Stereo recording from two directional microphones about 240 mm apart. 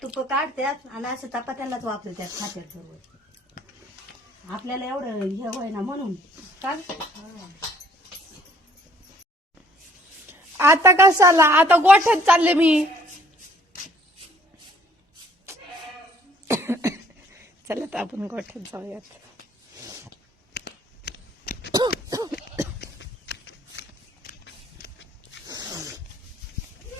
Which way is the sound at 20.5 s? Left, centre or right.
Left.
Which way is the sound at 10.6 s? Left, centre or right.
Centre.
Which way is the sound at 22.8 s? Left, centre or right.
Left.